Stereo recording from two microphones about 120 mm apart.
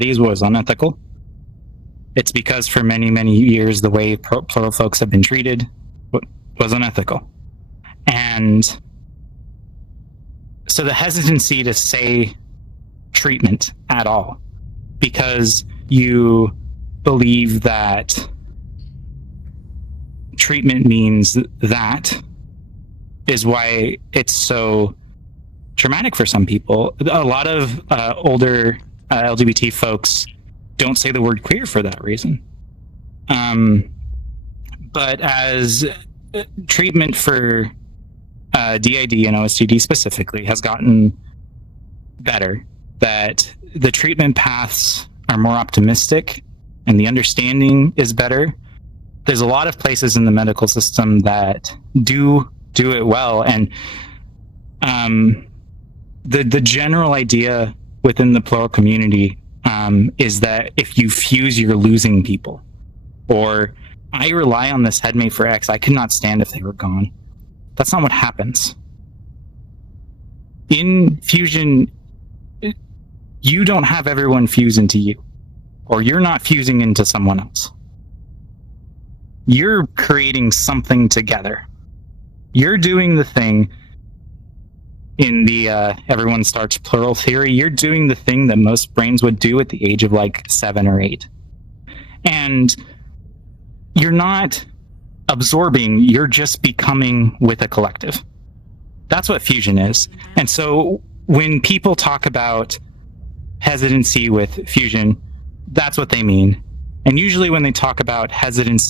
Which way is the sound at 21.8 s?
45° right (ahead or behind).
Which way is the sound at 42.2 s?
50° right (ahead or behind).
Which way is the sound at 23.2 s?
45° right (ahead or behind).